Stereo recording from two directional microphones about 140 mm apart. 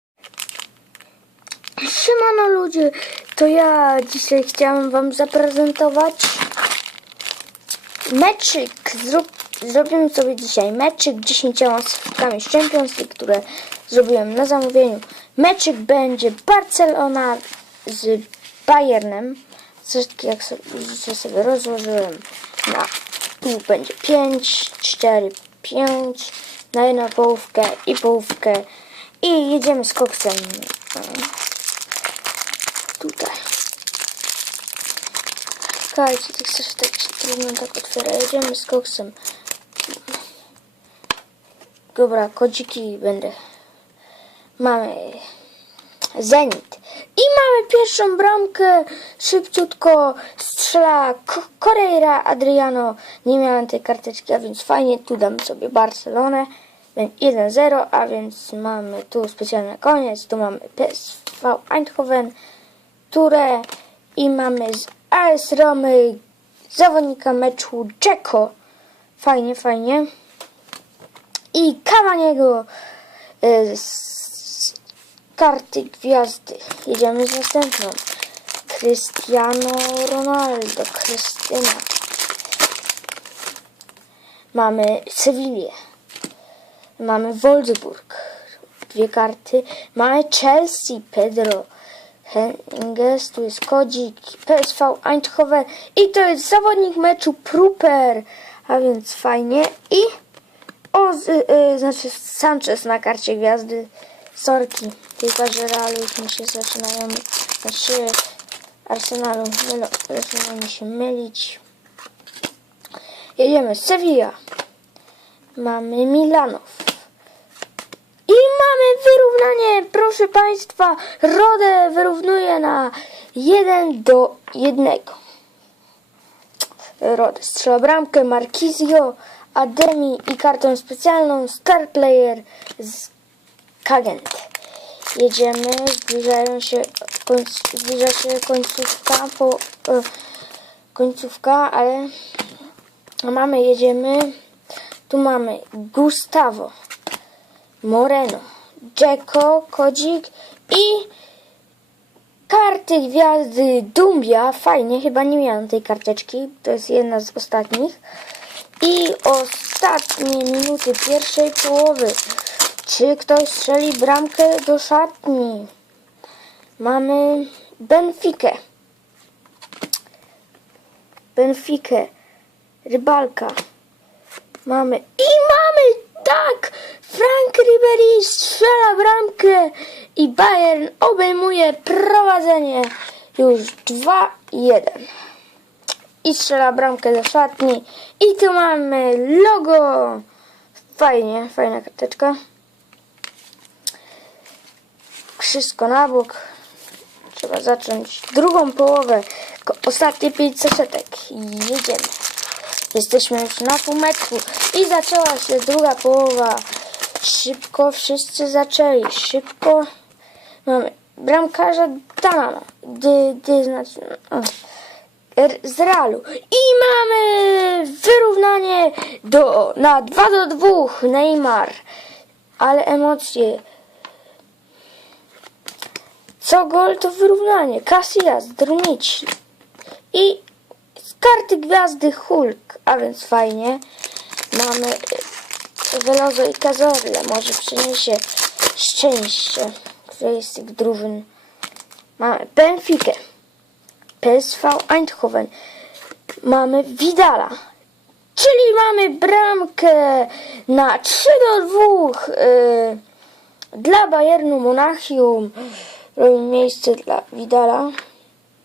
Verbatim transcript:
Siemano ludzie, to ja dzisiaj chciałem wam zaprezentować meczyk. Zrób, zrobimy sobie dzisiaj meczyk dziesięcioma słówkami z Champions League, które zrobiłem na zamówieniu. Meczyk będzie Barcelona z Bayernem. Zresztą jak sobie, sobie rozłożyłem na tu będzie pięć, cztery, pięć na jedną połówkę i połówkę i jedziemy z koksem tutaj. Słuchajcie, tak coś tak się trudno tak otwiera. Jedziemy z koksem. Dobra, kodziki będę. Mamy Zenit. I mamy pierwszą bramkę. Szybciutko strzela Correira Adriano. Nie miałem tej karteczki, a więc fajnie. Tu dam sobie Barcelonę. jeden zero, a więc mamy tu specjalny koniec. Tu mamy P S V Eindhoven, Ture i mamy z A S Romy zawodnika meczu Dzeko. Fajnie, fajnie. I Cavaniego y, z karty gwiazdy. Jedziemy z następną. Cristiano Ronaldo, Krystyna. Mamy Sewillię. Mamy Wolfsburg. Dwie karty. Mamy Chelsea, Pedro Henges, tu jest kodzik, P S V Eindhoven i to jest zawodnik meczu Prupper, a więc fajnie. I o, yy, znaczy Sanchez na karcie gwiazdy. Sorki, piłkarze Realu już mi się zaczynają, znaczy Arsenalu zaczynają mi się mylić. Jedziemy Sevilla. Mamy Milanow. I mamy wyrównanie, proszę Państwa. Rode wyrównuje na jeden do jednego. Rode strzela bramkę, Marquisio, Ademi i kartą specjalną Star Player z Kagent. Jedziemy, zbliżają się, końc, zbliża się końcówka, po, e, końcówka, ale mamy, jedziemy. Tu mamy Gustavo, Moreno, Dzeko, kodzik i karty gwiazdy Dumbia. Fajnie, chyba nie miałem tej karteczki. To jest jedna z ostatnich. I ostatnie minuty pierwszej połowy. Czy ktoś strzeli bramkę do szatni? Mamy Benfikę. Benfikę. Rybalka. Mamy i mamy tak! Frank Ribery strzela bramkę i Bayern obejmuje prowadzenie już dwa jeden. I strzela bramkę do szatni. I tu mamy logo. Fajnie, fajna karteczka. Wszystko na bok. Trzeba zacząć drugą połowę. Ostatnie pięć saszetek. Jedziemy. Jesteśmy już na półmetku i zaczęła się druga połowa. Szybko wszyscy zaczęli. Szybko. Mamy bramkarza Danana. Dy, dy, znaczy, z Realu. I mamy wyrównanie do, na dwa do dwóch. Neymar. Ale emocje. Co gol to wyrównanie. Casillas, Drumić. I z karty gwiazdy Hulk. A więc fajnie. Mamy Veloso i Cazorla. Może przyniesie szczęście której z tych drużyn. Mamy Benfikę. P S V Eindhoven. Mamy Vidala. Czyli mamy bramkę na trzy do dwóch yy, dla Bayernu Monachium. Robimy miejsce dla Vidala.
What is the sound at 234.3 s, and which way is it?
Crumpling, 5° right (ahead or behind).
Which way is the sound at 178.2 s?
25° right (ahead or behind).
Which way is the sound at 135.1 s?
Centre (ahead or behind).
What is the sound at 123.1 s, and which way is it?
Speech, 5° left (ahead or behind).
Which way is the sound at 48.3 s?
5° left (ahead or behind).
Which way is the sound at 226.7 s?
50° left (ahead or behind).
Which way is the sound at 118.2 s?
5° left (ahead or behind).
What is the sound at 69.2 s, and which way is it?
Speech, 35° left (ahead or behind).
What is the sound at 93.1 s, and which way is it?
A child's voice, 5° left (ahead or behind).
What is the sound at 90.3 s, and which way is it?
Speech, 30° left (ahead or behind).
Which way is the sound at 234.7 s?
Centre (ahead or behind).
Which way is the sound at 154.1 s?
60° left (ahead or behind).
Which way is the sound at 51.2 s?
30° left (ahead or behind).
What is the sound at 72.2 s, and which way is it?
Speech, 35° left (ahead or behind).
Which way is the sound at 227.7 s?
30° left (ahead or behind).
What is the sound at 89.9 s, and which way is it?
Speech, 40° left (ahead or behind).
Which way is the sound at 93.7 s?
25° left (ahead or behind).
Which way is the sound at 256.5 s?
Centre (ahead or behind).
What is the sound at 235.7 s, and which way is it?
Speech, 10° right (ahead or behind).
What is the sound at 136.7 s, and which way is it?
Speech, 15° left (ahead or behind).